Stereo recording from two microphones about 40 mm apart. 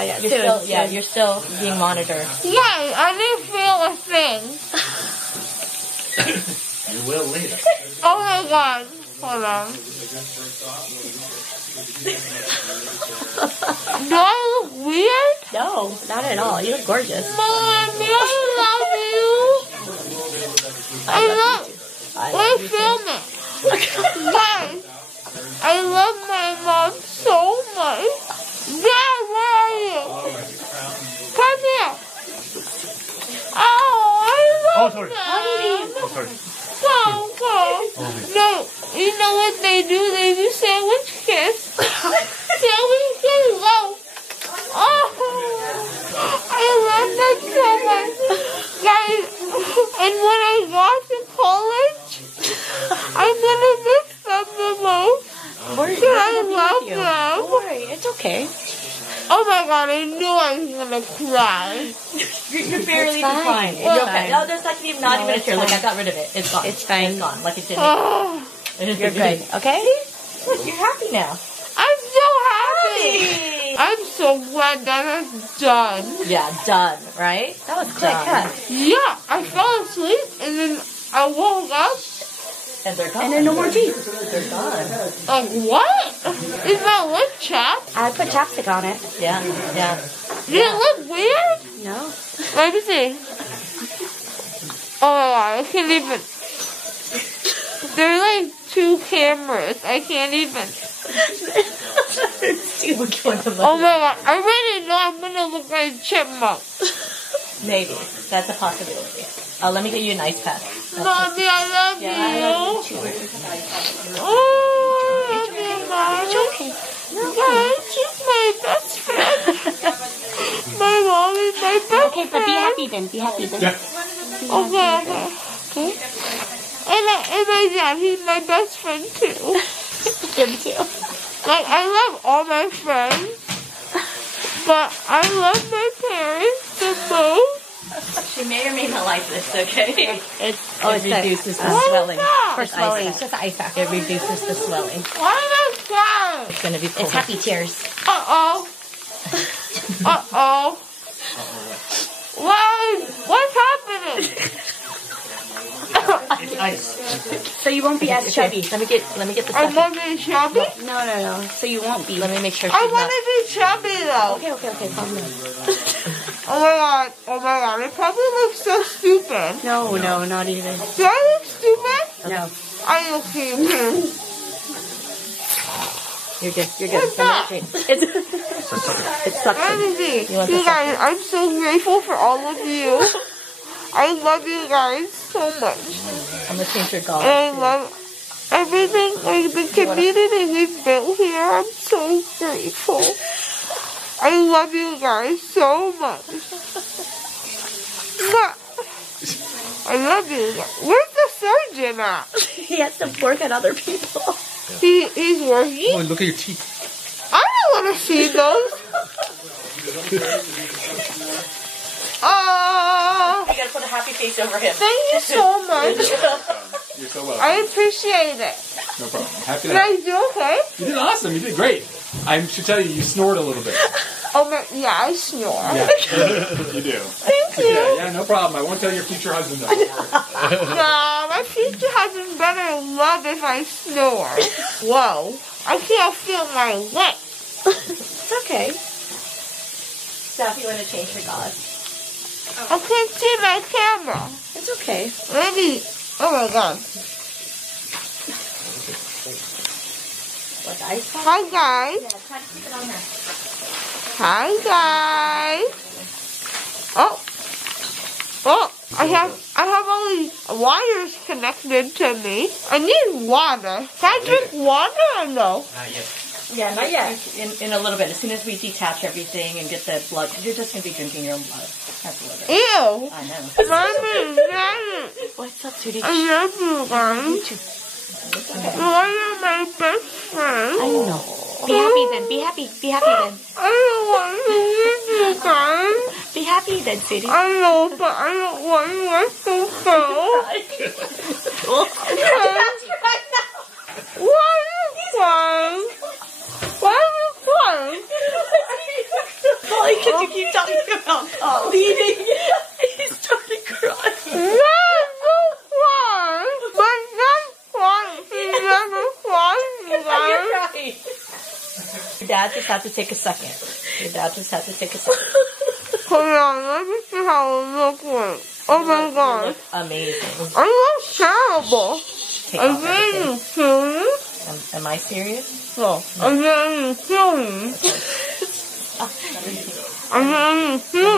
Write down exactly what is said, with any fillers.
Yeah, you're still, still, yeah, you're still being monitored. Yeah, I didn't feel a thing. You will later. Oh my god. Hold on. Do I look weird? No, not at all. You look gorgeous. Mommy, I love you. I, I love you. I love you. Film it. Guys, I love my mom so much. Dad, where are you? Come here. Oh, I love oh, sorry. them. Oh, sorry. Go, go. Oh, no, you know what they do? They do sandwich kiss. Sandwich kiss, go. Oh, I love that so much. Guys, and when I got to college, I'm going to miss them the most. Because I love them. Don't worry, it's okay. Oh my god, I knew I was gonna cry. You're, you're barely it's fine. fine. It's okay. fine. No, there's not even, not no, even a tear. Look, I got rid of it. It's gone. It's fine. It's gone. Like it didn't. Oh. You're good. Okay? Look, you're happy now. I'm so happy. happy. I'm so glad that it's done. Yeah, done. Right? That was quick, huh? Yeah, I fell asleep and then I woke up. And they're gone. And then no more teeth. They're gone. Like what? Is that lip chapped? I put chapstick on it. Yeah, yeah. Did yeah. it look weird? No. Let me see. Oh my god, I can't even. There's like two cameras. I can't even. Oh my god, I really know I'm gonna look like a chipmunk. Maybe. That's a possibility. Uh, let me get you an ice pack. Mommy, I love yeah, you. I love you too. Oh, I love you, Mom. It's okay. Guys, she's my best friend. My mom is my best friend. Okay, but be happy then. Be happy then. Yeah. Okay, okay. Okay. And, I, and my dad, he's my best friend too. Him too. Like, I love all my friends. But I love my parents the most. She may or may not like this, okay? It's, oh, it reduces the what swelling. For swelling. It's just ice pack. It reduces the swelling. Why is that? It's going to be cold. It's happy tears. Uh-oh. Uh-oh. What? What's happening? It's ice. So you won't be as okay. chubby. Let me get let me get the stuff. I want to be chubby? No, no, no. So you won't be. Let me make sure she's I want to be chubby though. Okay, okay, okay. Calm down. Oh my god, oh my god, it probably looks so stupid. No, no, not even. Do I look stupid? No. I look stupid. You're good. You're good. It's not cream. It's it's suction. You, want you guys, I'm so grateful for all of you. I love you guys so much. I'm gonna change your doll. And I love everything, like the community we've built here. I'm so grateful. I love you guys so much. I love you guys. Where's the surgeon at? He has to work on other people. Yeah. He, he's working? Oh, look at your teeth. I don't want to see those. Oh. You gotta put a happy face over him. Thank you so much. You're so welcome. I appreciate it. No problem. I'm happy to Did I do okay? You did awesome. You did great. I should tell you, you snored a little bit. Oh, my, yeah, I snore. Yeah. You do. Thank you. Yeah, yeah, no problem. I won't tell your future husband that. No, my future husband better love if I snore. Whoa. I can't feel my leg. It's okay. Steph, you want to change your gauze? Oh. I can't see my camera. It's okay. Maybe. Oh my god. What, ice cream? Hi guys. Yeah, try to keep it on there. Hi guys. Oh. Oh, I have I have all these wires connected to me. I need water. Can I drink water or no? Not yet. Yeah, not yet. In, in a little bit. As soon as we detach everything and get the blood, you're just going to be drinking your own blood. That's a little bit. Ew. I know. Mommy, Daddy. What's up, Judy? I love you guys. Me too. Okay. You're my best friend. I know. Be happy then. Be happy. Be happy then. I don't want to leave you guys. Be happy then, City. I know, but I don't want you guys to go. That's right now. Why are you crying? Why are you crying? Molly, because you keep talking about bleeding. He started crying. No, don't cry. My dad's crying. He never cries, you guys. You're crying. Your dad just had to take a second. Your dad just had to take a second. Hold on, let me see how it looks like. Oh you my look, god. You look amazing. I look terrible. I'm really serious. Am, am I serious? No. I'm really serious. I'm really serious.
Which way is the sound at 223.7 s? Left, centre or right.
Centre.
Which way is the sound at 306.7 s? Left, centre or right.
Centre.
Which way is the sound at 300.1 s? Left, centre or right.
Right.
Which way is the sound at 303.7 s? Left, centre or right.
Centre.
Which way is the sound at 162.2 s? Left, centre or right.
Centre.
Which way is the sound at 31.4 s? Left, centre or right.
Centre.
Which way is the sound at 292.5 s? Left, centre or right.
Left.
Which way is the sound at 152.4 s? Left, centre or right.
Centre.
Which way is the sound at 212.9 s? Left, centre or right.
Centre.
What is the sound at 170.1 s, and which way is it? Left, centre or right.
Speech, centre.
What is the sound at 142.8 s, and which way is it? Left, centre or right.
A woman's voice, left.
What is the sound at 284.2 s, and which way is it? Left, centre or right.
Wail, centre.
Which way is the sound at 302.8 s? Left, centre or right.
Right.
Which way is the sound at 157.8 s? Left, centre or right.
Centre.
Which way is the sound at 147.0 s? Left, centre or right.
Right.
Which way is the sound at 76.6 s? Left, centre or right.
Left.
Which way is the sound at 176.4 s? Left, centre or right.
Centre.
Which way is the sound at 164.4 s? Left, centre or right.
Centre.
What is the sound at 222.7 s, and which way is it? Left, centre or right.
A woman's voice, centre.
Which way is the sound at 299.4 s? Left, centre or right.
Centre.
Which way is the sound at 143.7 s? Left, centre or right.
Centre.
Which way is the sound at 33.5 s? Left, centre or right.
Centre.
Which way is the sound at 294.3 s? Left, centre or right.
Centre.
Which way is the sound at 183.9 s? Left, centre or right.
Centre.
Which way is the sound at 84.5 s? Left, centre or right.
Centre.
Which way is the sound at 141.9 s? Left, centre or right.
Left.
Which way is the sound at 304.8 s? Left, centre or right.
Left.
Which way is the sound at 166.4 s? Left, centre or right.
Centre.